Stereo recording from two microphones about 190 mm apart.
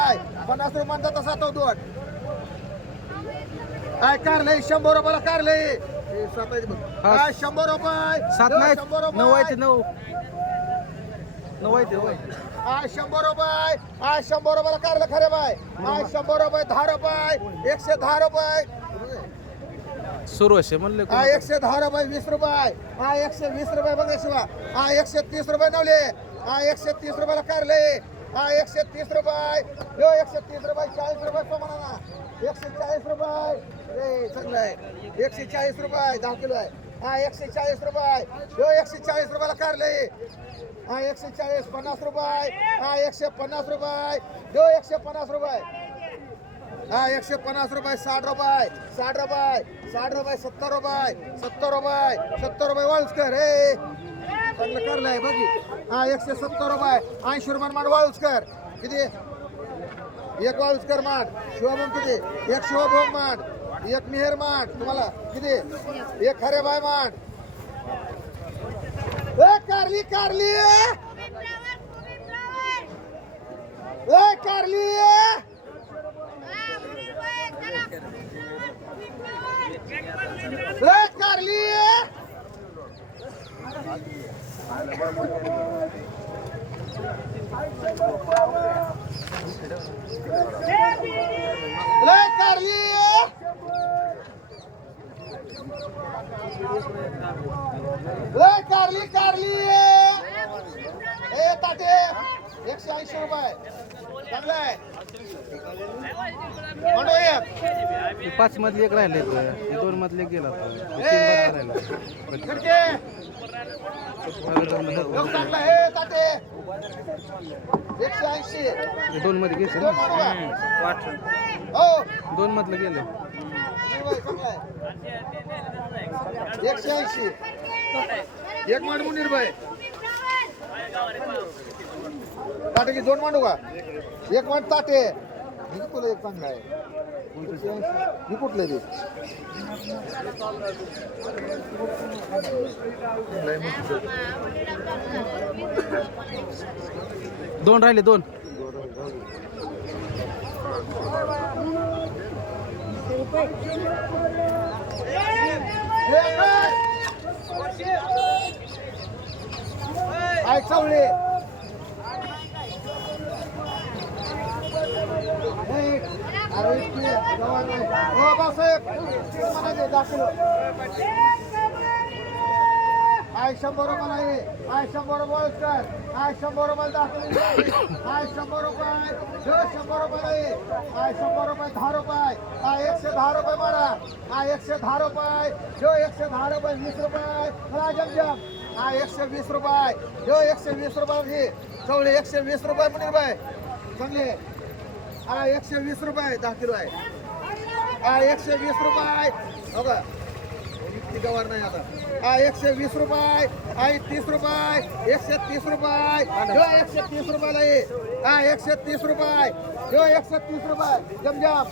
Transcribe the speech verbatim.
पन्नास रुपयांचा तसा तो दोन काय कारले शंभर रुपयाला कारले काय शंभर रुपये सात नाही नऊ आहे नऊ नऊ आहे काय शंभर रुपये काय शंभर रुपयाला कारले खरे बाय काय शंभर रुपये दहा रुपये एकशे दहा रुपये सुरू असे म्हणले हा एकशे दहा रुपये वीस रुपये हा एकशे वीस रुपये बघा शिवा हा एकशे तीस रुपये नवले हा एकशे तीस रुपयाला कारले हा एकशे तीस रुपये यो एकशे तीस रुपये चाळीस रुपये प्रमाणा एकशे चाळीस रुपये रे चांगलं आहे एकशे चाळीस रुपये दहा किलो आहे हा एकशे चाळीस रुपये यो एकशे चाळीस रुपयाला कारले हा एकशे चाळीस पन्नास रुपये हा एकशे पन्नास रुपये यो एकशे पन्नास रुपये हा एकशे पन्नास रुपये साठ रुपये साठ रुपये साठ रुपये सत्तर रुपये सत्तर रुपये सत्तर रुपये वाळूच कर रे चांगलं करलंय बघी हा एकशे सत्तर रुपये ऐंशी रुपये मांड वाळूच कर किती एक वाळूच कर मांड शिवभोम किती एक शिवभोम मांड एक मिहेर मांड तुम्हाला किती एक खरे बाय मांड ए कारली कारली ए कारली ए कारली ले कारली ले कारली कारली ए ताटे एकशे ऐंशी रुपये चांगलं आहे पाच मधली एक राहिले दोन मधले गेला एकशे ऐंशी दोन मध्ये घेतले दोन मधले गेले एकशे ऐंशी एक मांड मुनीर भाई ताटे की दोन मांडू का एक मांड ताटे तुला एक चांगला आहे मी कुठलं रे दोन राहिले दोन ऐकवले हो बासाहेब दाखल आय शंभर रुपये आय शंभर रुपये कर आय शंभर रुपये दाखल आय शंभर रुपये शंभर रुपये आय शंभर रुपये दहा रुपये आय एकशे दहा रुपये मारा आय एकशे दहा रुपये जो एकशे दहा रुपये वीस रुपये जम जम आय एकशे वीस रुपये जो एकशे वीस रुपये चवळे एकशे वीस रुपये मुनीर भाई चांगले हा एकशे वीस रुपये दहा किलो आहे हा एकशे वीस रुपये हो का इतकी गवार नाही आता हा एकशे वीस रुपये हा तीस रुपये एकशे तीस रुपये जो एकशे तीस रुपयाला ये हा एकशे तीस रुपये जो एकशे तीस रुपये जम जम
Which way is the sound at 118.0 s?
20° left (ahead or behind).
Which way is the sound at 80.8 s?
15° left (ahead or behind).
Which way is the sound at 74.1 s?
15° left (ahead or behind).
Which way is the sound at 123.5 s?
15° left (ahead or behind).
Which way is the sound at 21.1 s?
15° left (ahead or behind).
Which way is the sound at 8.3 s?
75° left (ahead or behind).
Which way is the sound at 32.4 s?
15° left (ahead or behind).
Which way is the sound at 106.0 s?
10° left (ahead or behind).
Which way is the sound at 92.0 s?
15° left (ahead or behind).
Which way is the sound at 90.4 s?
15° left (ahead or behind).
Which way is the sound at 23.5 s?
15° left (ahead or behind).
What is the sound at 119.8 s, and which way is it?
Speech, 20° left (ahead or behind).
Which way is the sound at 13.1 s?
10° left (ahead or behind).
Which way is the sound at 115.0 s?
10° left (ahead or behind).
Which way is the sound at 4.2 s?
35° left (ahead or behind).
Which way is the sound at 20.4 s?
70° left (ahead or behind).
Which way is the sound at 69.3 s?
15° left (ahead or behind).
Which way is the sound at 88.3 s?
30° left (ahead or behind).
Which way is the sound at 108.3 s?
50° left (ahead or behind).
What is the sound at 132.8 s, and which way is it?
Speech, 15° left (ahead or behind).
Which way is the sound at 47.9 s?
15° left (ahead or behind).